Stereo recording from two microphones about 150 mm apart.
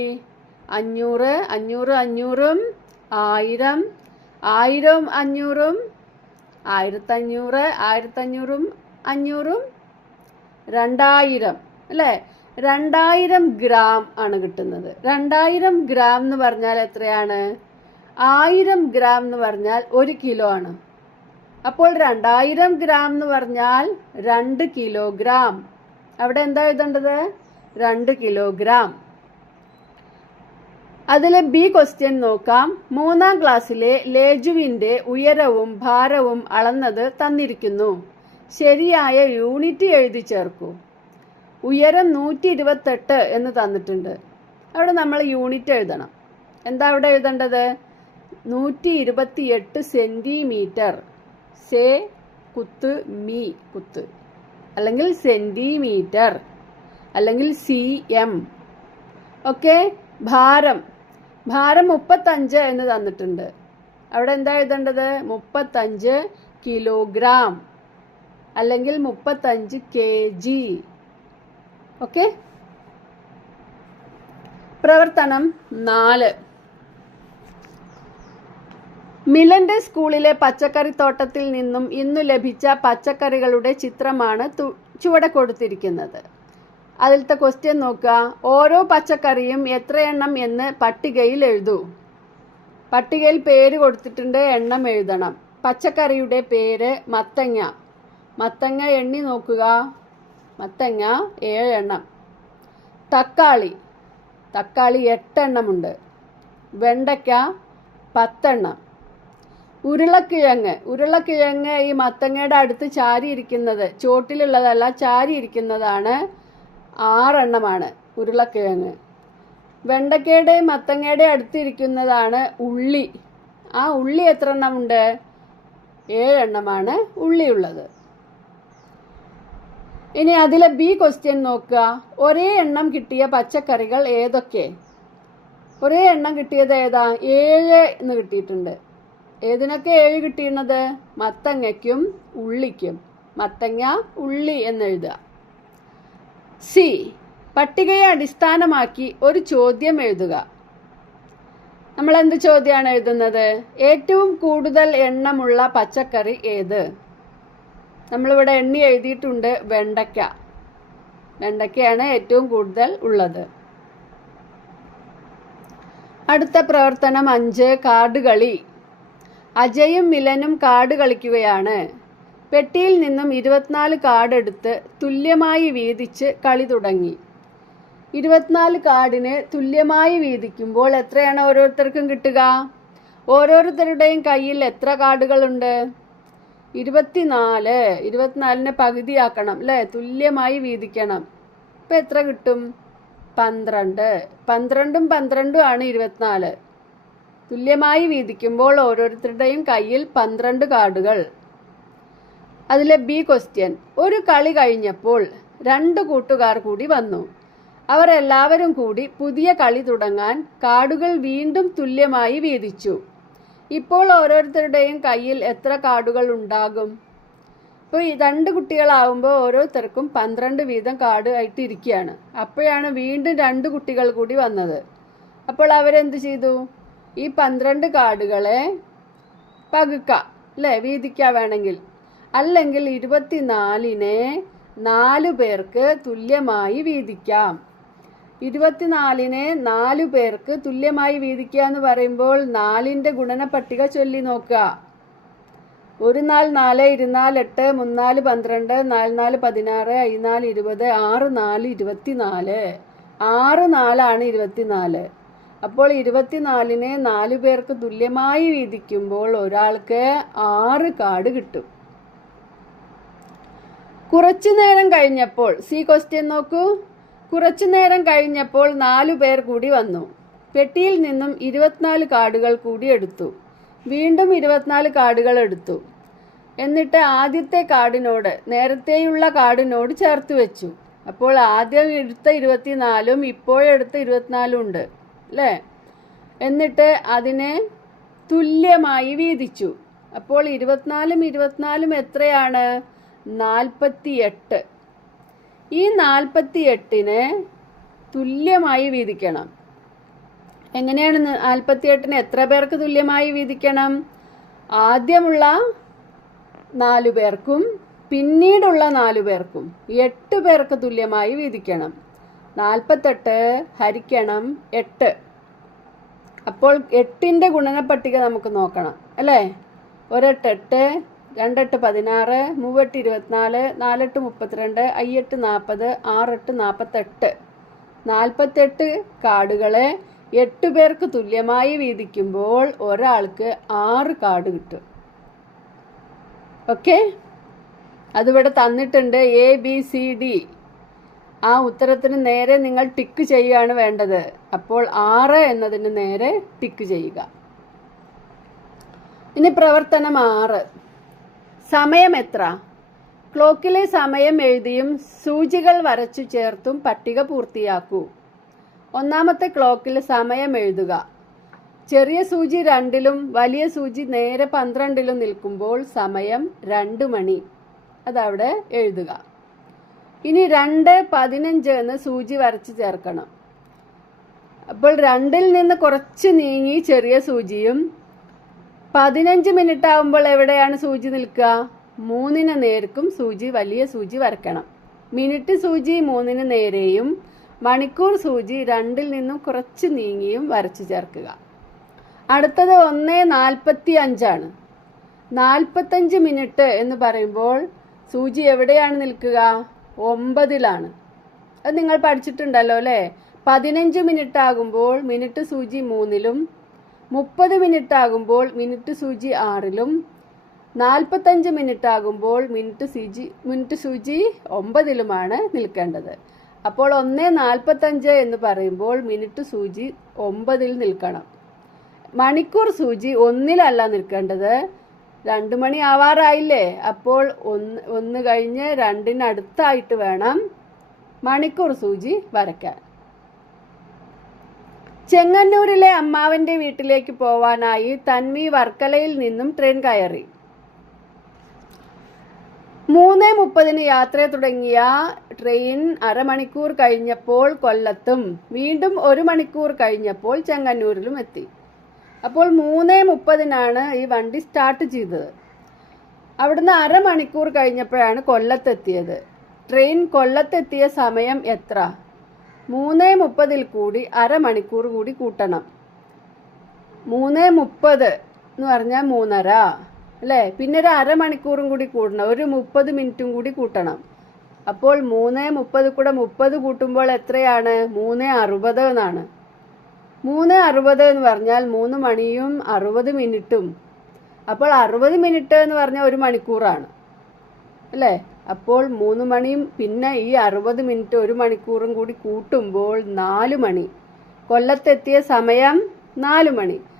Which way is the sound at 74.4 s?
20° left (ahead or behind).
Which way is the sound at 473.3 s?
20° left (ahead or behind).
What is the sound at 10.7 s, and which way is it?
A woman's voice, 25° left (ahead or behind).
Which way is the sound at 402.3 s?
20° left (ahead or behind).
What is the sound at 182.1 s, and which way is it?
A woman's voice, 25° left (ahead or behind).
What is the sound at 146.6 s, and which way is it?
A woman's voice, 30° left (ahead or behind).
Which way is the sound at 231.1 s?
35° left (ahead or behind).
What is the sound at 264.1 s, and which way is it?
A woman's voice, 30° left (ahead or behind).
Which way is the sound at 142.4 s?
30° left (ahead or behind).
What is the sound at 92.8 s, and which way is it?
A woman's voice, 25° left (ahead or behind).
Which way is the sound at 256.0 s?
35° left (ahead or behind).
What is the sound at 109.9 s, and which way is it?
A woman's voice, 30° left (ahead or behind).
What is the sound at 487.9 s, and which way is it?
A woman's voice, 25° left (ahead or behind).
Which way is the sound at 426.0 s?
20° left (ahead or behind).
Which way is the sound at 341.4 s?
35° left (ahead or behind).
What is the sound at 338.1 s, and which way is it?
A woman's voice, 30° left (ahead or behind).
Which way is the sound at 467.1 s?
20° left (ahead or behind).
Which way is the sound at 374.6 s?
20° left (ahead or behind).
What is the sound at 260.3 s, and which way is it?
A woman's voice, 35° left (ahead or behind).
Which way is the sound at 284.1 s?
35° left (ahead or behind).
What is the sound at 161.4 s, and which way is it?
A woman's voice, 35° left (ahead or behind).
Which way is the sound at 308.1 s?
35° left (ahead or behind).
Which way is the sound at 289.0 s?
90° left.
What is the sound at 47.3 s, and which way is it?
A woman's voice, 20° left (ahead or behind).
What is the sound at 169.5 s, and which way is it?
A woman's voice, 25° left (ahead or behind).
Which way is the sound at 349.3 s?
30° left (ahead or behind).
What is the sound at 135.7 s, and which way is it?
A woman's voice, 30° left (ahead or behind).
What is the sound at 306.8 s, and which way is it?
A woman's voice, 40° left (ahead or behind).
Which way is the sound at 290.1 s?
35° left (ahead or behind).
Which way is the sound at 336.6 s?
35° left (ahead or behind).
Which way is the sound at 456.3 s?
25° left (ahead or behind).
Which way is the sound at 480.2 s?
20° left (ahead or behind).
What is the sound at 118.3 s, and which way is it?
A woman's voice, 30° left (ahead or behind).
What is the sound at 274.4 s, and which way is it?
A woman's voice, 35° left (ahead or behind).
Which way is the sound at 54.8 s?
20° left (ahead or behind).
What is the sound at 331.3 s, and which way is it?
A woman's voice, 35° left (ahead or behind).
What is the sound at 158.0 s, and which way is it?
A woman's voice, 35° left (ahead or behind).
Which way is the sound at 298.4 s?
30° left (ahead or behind).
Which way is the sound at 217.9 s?
35° left (ahead or behind).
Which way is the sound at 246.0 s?
35° left (ahead or behind).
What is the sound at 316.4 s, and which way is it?
A woman's voice, 35° left (ahead or behind).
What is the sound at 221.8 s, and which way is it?
A woman's voice, 35° left (ahead or behind).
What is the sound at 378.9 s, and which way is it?
A woman's voice, 20° left (ahead or behind).